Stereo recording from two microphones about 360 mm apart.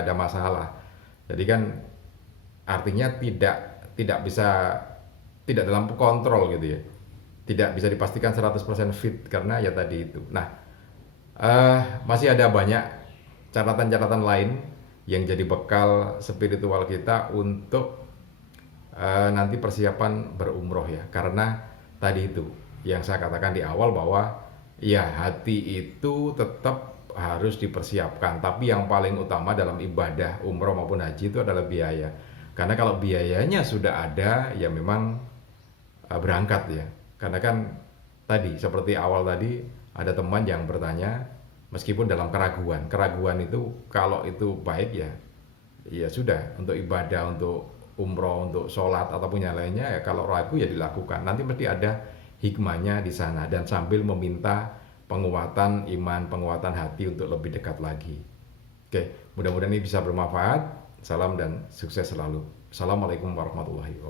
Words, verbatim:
ada masalah. Jadi kan artinya tidak tidak bisa tidak dalam kontrol gitu ya. Tidak bisa dipastikan seratus persen fit karena ya tadi itu. Nah, uh, masih ada banyak catatan-catatan lain yang jadi bekal spiritual kita untuk uh, nanti persiapan berumroh ya. Karena tadi itu yang saya katakan di awal bahwa ya hati itu tetap harus dipersiapkan. Tapi yang paling utama dalam ibadah umroh maupun haji itu adalah biaya. Karena kalau biayanya sudah ada ya memang uh, berangkat ya. Karena kan tadi seperti awal tadi ada teman yang bertanya meskipun dalam keraguan, keraguan itu kalau itu baik ya, ya sudah untuk ibadah, untuk umroh, untuk sholat ataupun yang lainnya ya kalau ragu ya dilakukan. Nanti mesti ada hikmahnya di sana dan sambil meminta penguatan iman, penguatan hati untuk lebih dekat lagi. Oke, mudah-mudahan ini bisa bermanfaat. Salam dan sukses selalu. Assalamualaikum warahmatullahi wabarakatuh.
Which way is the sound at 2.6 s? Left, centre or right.
Left.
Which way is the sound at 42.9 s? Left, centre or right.
Left.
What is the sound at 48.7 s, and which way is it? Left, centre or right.
Speech, left.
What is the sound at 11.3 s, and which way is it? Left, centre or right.
Speech, left.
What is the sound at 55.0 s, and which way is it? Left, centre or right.
Speech, left.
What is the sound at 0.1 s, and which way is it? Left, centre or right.
Speech, left.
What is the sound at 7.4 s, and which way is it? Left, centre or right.
Speech, left.